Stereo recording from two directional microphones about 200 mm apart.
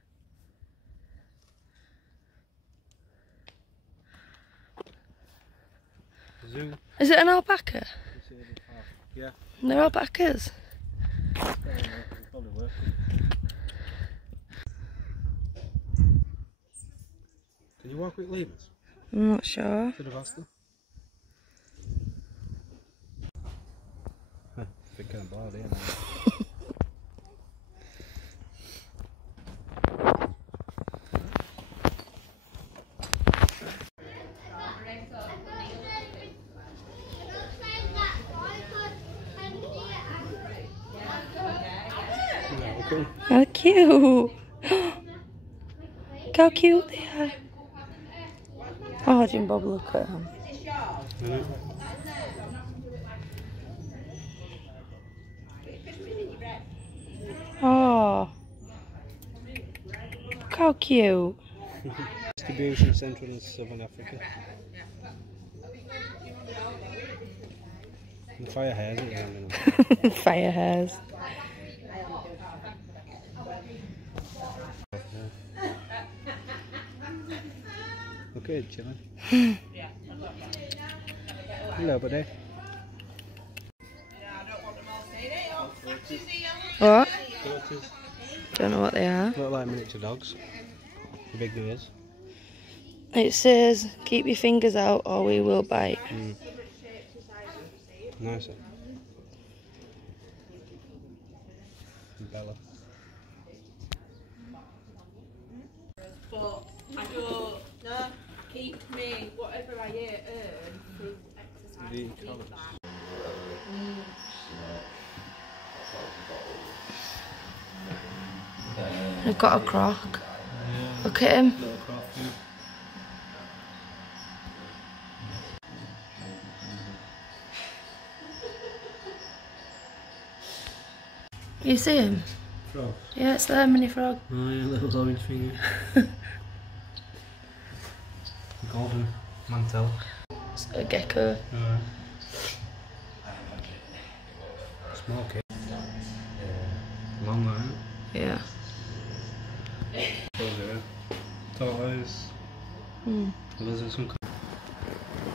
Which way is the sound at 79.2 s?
Centre (ahead or behind).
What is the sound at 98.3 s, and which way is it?
Speech, 50° right (ahead or behind).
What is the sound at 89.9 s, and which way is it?
Speech, 25° right (ahead or behind).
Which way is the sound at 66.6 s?
55° right (ahead or behind).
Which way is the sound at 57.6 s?
5° right (ahead or behind).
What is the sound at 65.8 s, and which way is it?
Children playing, 55° right (ahead or behind).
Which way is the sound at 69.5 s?
5° right (ahead or behind).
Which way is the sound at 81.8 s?
45° left (ahead or behind).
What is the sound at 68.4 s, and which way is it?
Speech, 50° right (ahead or behind).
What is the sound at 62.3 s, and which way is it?
Speech, 45° right (ahead or behind).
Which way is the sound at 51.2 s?
50° right (ahead or behind).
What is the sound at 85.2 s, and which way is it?
Music, 40° right (ahead or behind).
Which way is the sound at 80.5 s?
45° left (ahead or behind).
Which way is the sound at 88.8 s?
5° right (ahead or behind).